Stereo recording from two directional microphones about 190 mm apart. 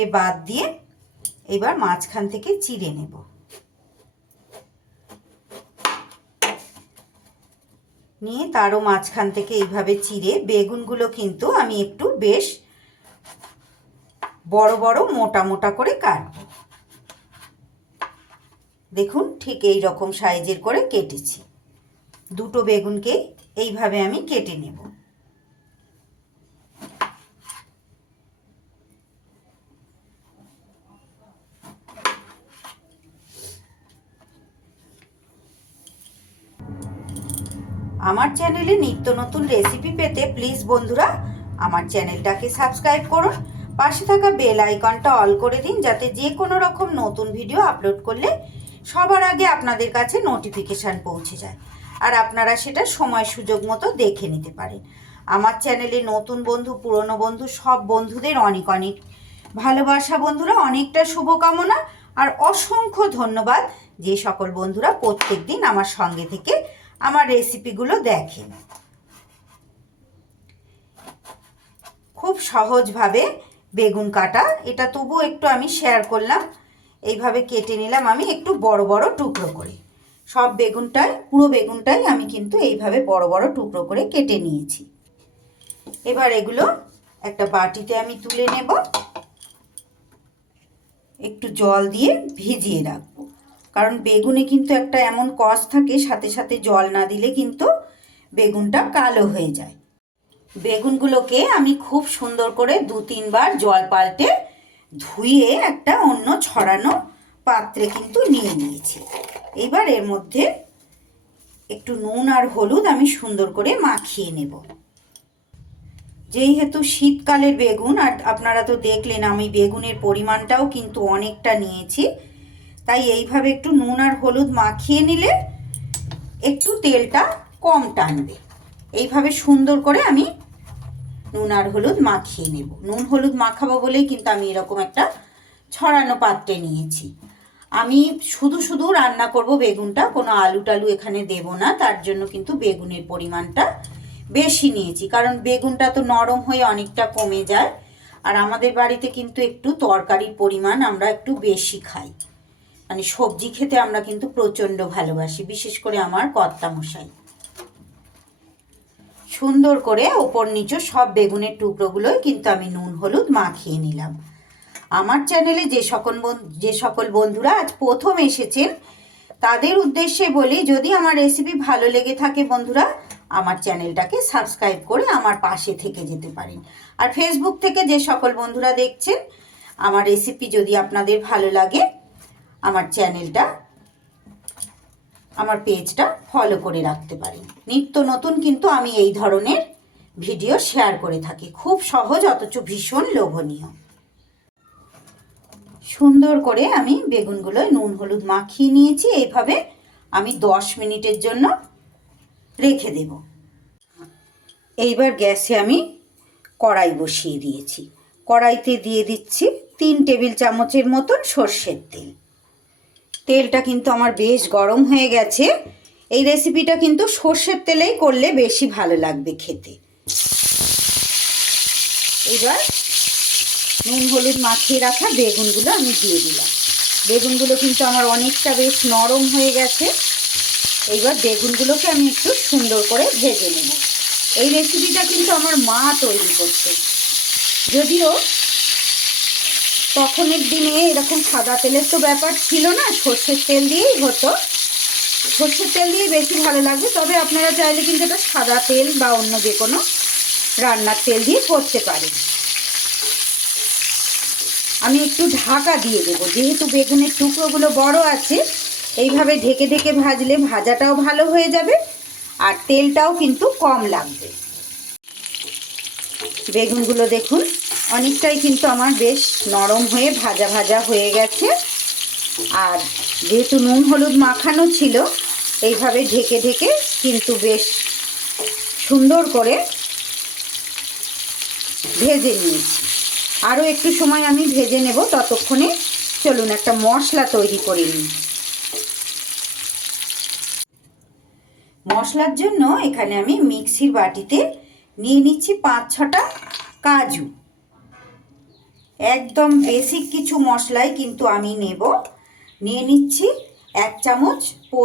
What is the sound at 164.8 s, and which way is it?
A woman's voice, 25° right (ahead or behind).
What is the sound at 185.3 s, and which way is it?
A woman's voice, 25° right (ahead or behind).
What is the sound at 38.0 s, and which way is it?
Music, 25° right (ahead or behind).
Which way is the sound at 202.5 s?
30° right (ahead or behind).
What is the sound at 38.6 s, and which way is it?
A woman's voice, 20° right (ahead or behind).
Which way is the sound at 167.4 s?
15° right (ahead or behind).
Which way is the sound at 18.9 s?
25° right (ahead or behind).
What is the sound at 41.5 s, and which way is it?
A woman's voice, 25° right (ahead or behind).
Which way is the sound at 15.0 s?
25° right (ahead or behind).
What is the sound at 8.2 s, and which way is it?
A woman's voice, 20° right (ahead or behind).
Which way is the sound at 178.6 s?
25° right (ahead or behind).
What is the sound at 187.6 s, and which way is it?
A woman's voice, 25° right (ahead or behind).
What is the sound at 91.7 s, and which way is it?
A woman's voice, 25° right (ahead or behind).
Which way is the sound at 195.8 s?
20° right (ahead or behind).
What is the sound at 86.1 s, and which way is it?
A woman's voice, 25° right (ahead or behind).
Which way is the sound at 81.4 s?
20° right (ahead or behind).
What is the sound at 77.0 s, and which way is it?
A woman's voice, 20° right (ahead or behind).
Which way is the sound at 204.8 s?
15° right (ahead or behind).